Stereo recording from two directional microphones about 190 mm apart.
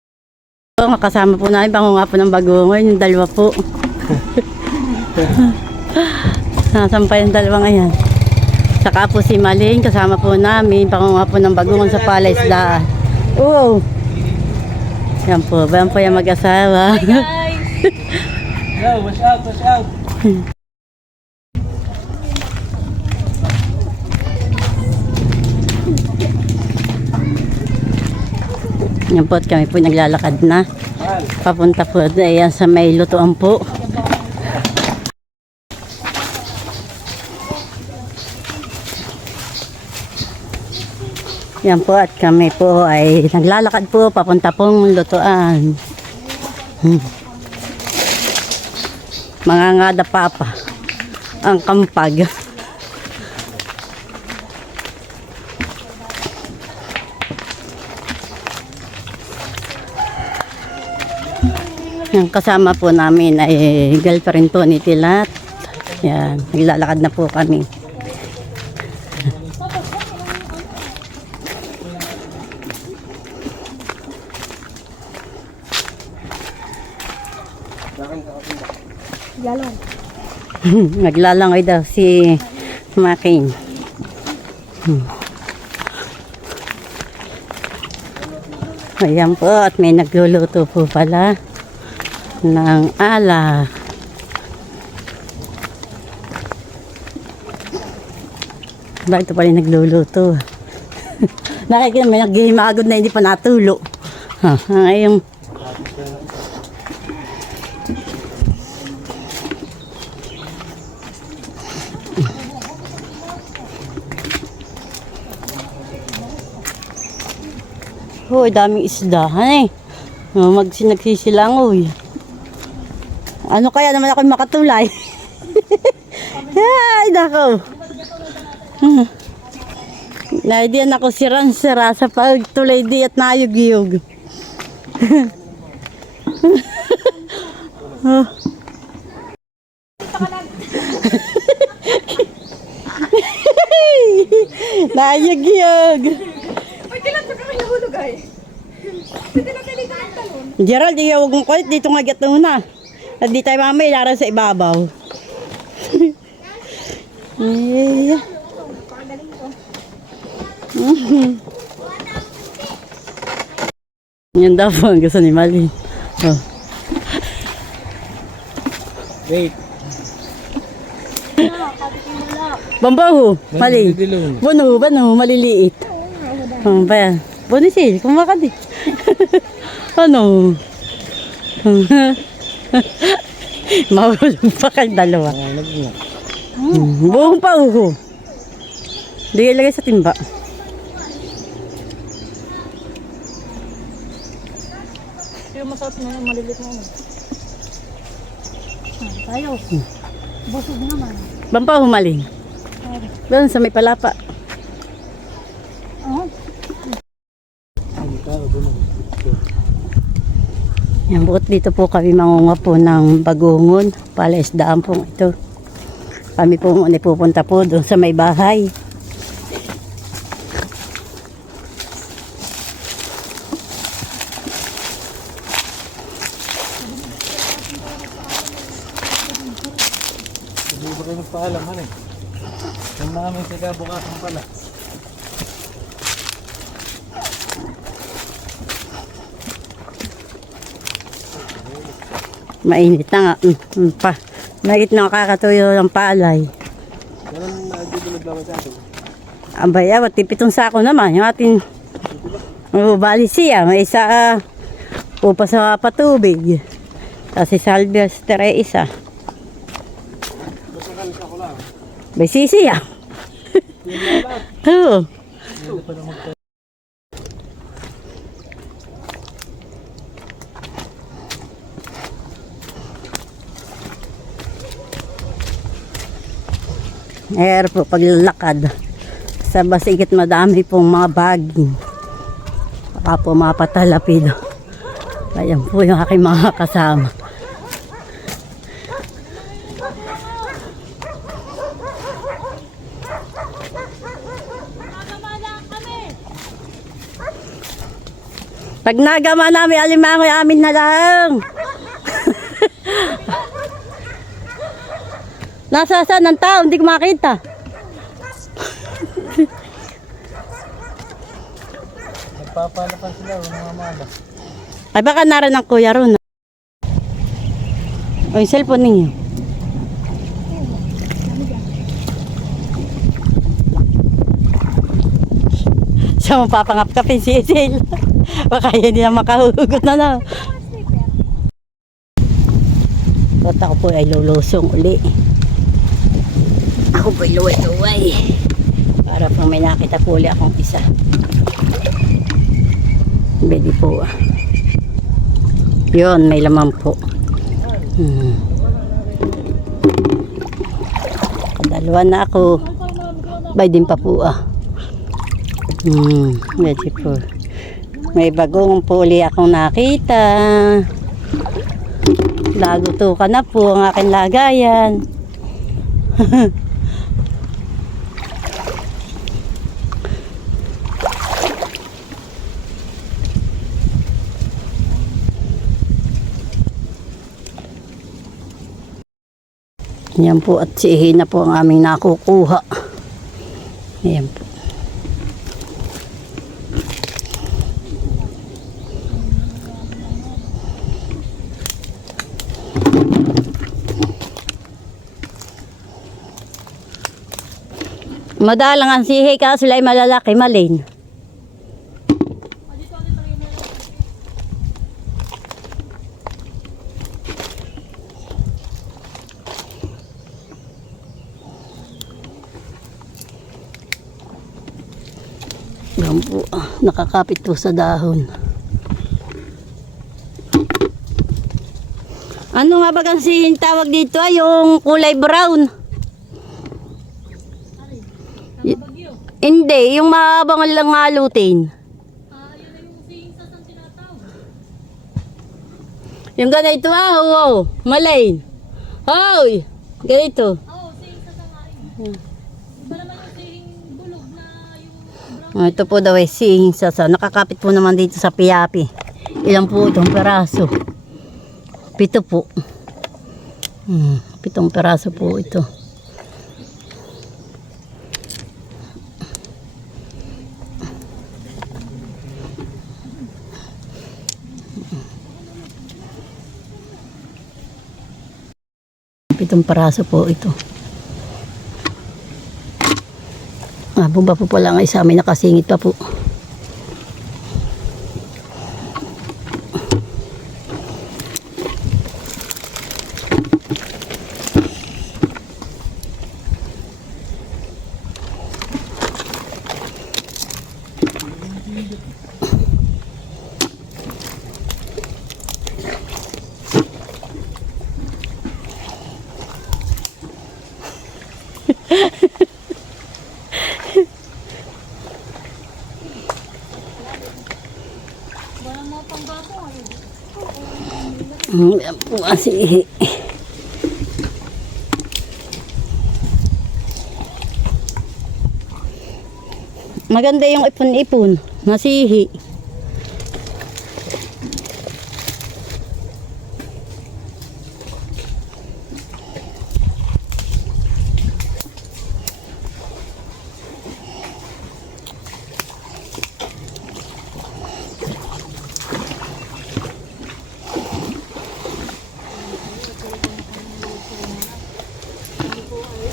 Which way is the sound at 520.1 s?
35° right (ahead or behind).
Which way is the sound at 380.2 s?
Centre (ahead or behind).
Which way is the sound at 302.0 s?
15° left (ahead or behind).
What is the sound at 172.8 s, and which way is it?
A man's voice, 5° left (ahead or behind).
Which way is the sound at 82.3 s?
10° left (ahead or behind).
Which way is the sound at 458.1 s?
5° left (ahead or behind).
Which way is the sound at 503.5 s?
10° right (ahead or behind).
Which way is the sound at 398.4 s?
Centre (ahead or behind).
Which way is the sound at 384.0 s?
5° right (ahead or behind).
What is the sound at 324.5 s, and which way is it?
Boat, 15° right (ahead or behind).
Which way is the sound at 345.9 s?
5° right (ahead or behind).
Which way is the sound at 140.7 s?
15° right (ahead or behind).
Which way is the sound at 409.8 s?
20° left (ahead or behind).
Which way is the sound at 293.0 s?
Centre (ahead or behind).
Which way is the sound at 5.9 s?
5° right (ahead or behind).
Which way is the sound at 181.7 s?
5° left (ahead or behind).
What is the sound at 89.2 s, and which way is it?
Speech, 10° left (ahead or behind).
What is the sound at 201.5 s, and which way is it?
Speech, 5° left (ahead or behind).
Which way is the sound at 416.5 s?
5° right (ahead or behind).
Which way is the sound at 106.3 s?
20° right (ahead or behind).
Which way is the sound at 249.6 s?
15° left (ahead or behind).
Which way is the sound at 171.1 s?
5° left (ahead or behind).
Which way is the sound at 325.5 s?
Centre (ahead or behind).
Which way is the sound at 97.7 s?
15° left (ahead or behind).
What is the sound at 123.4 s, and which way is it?
Speech, 20° right (ahead or behind).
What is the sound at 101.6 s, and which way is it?
Speech, 25° left (ahead or behind).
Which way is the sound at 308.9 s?
5° left (ahead or behind).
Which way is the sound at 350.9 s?
15° right (ahead or behind).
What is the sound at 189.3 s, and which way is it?
Speech, 10° left (ahead or behind).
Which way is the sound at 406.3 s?
20° right (ahead or behind).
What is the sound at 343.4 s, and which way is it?
Speech, 10° right (ahead or behind).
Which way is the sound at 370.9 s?
15° right (ahead or behind).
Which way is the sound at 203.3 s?
15° left (ahead or behind).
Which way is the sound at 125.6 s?
15° right (ahead or behind).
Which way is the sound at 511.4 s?
10° left (ahead or behind).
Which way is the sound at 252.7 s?
10° left (ahead or behind).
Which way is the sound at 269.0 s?
Centre (ahead or behind).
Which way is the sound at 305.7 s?
5° right (ahead or behind).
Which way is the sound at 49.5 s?
5° left (ahead or behind).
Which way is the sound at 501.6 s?
Centre (ahead or behind).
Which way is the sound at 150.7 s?
30° right (ahead or behind).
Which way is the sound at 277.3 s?
15° left (ahead or behind).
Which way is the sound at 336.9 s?
15° right (ahead or behind).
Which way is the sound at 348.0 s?
Centre (ahead or behind).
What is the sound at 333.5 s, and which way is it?
Speech, 30° right (ahead or behind).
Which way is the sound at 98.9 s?
5° left (ahead or behind).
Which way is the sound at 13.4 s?
15° left (ahead or behind).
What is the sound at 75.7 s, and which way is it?
Walk, centre (ahead or behind).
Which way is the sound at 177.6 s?
Centre (ahead or behind).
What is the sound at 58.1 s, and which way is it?
Walk, centre (ahead or behind).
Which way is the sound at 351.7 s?
Centre (ahead or behind).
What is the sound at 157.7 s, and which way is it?
Speech, 20° right (ahead or behind).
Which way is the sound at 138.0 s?
15° right (ahead or behind).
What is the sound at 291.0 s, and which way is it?
Dog, centre (ahead or behind).